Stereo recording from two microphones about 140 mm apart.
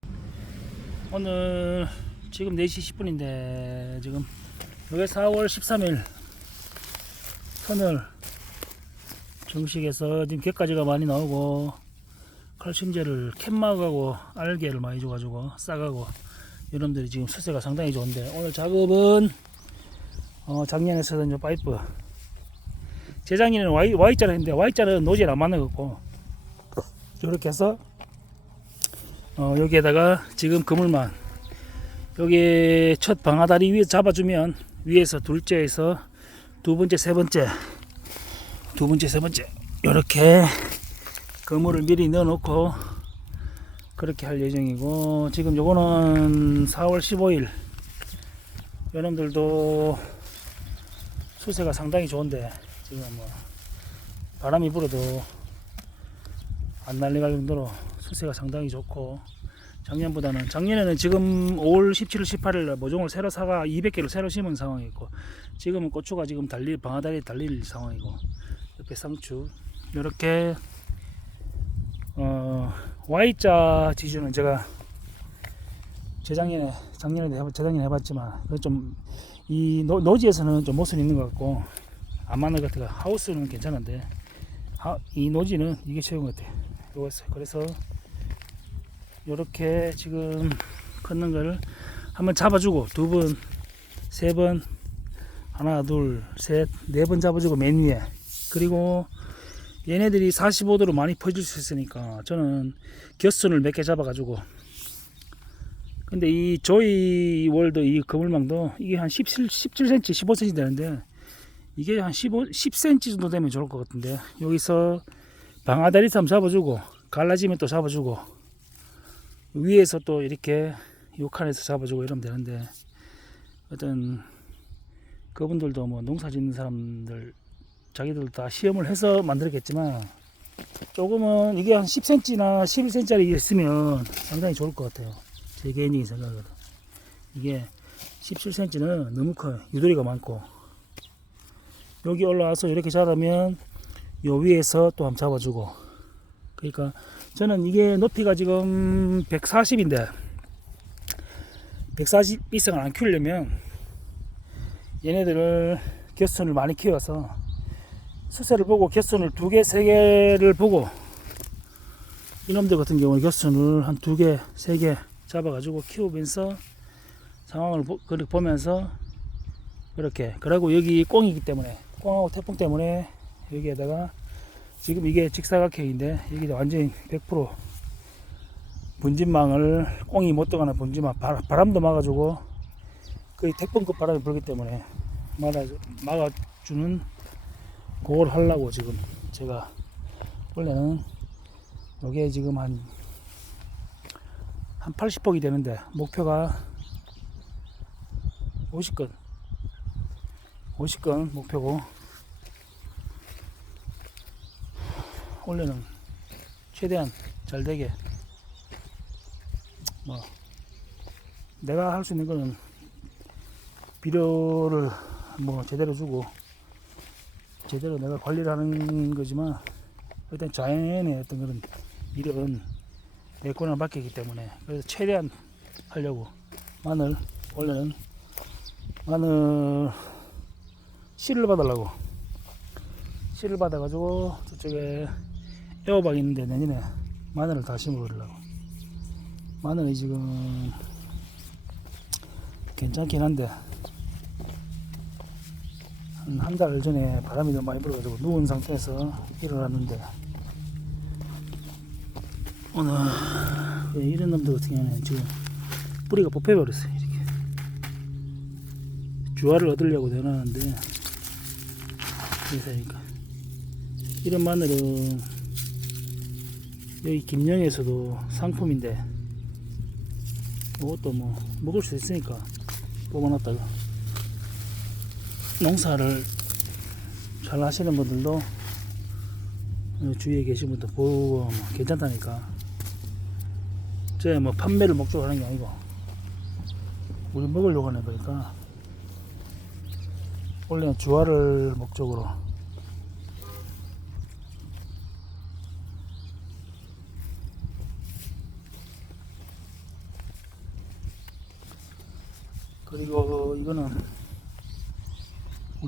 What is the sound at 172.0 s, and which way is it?
Speech, 30° right (ahead or behind).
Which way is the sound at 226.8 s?
25° right (ahead or behind).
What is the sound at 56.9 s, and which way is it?
Speech, 10° right (ahead or behind).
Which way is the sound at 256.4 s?
15° right (ahead or behind).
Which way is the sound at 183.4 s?
25° right (ahead or behind).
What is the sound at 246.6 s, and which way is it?
Speech, 25° right (ahead or behind).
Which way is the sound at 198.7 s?
15° right (ahead or behind).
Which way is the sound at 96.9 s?
25° left (ahead or behind).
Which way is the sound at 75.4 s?
90° left.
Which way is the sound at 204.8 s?
Centre (ahead or behind).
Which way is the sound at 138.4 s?
20° right (ahead or behind).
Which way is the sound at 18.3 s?
35° right (ahead or behind).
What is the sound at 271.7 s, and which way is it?
Speech, 15° right (ahead or behind).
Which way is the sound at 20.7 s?
20° right (ahead or behind).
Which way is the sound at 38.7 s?
60° right (ahead or behind).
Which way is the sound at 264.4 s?
15° right (ahead or behind).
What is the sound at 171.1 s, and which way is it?
Speech, 30° right (ahead or behind).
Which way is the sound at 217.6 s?
35° right (ahead or behind).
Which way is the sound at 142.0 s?
25° right (ahead or behind).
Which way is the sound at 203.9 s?
90° left.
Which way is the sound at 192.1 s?
45° right (ahead or behind).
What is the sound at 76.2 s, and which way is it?
Speech, 30° right (ahead or behind).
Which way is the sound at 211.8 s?
20° right (ahead or behind).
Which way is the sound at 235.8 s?
Centre (ahead or behind).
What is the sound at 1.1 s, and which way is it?
Speech, 5° right (ahead or behind).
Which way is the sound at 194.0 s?
70° left (ahead or behind).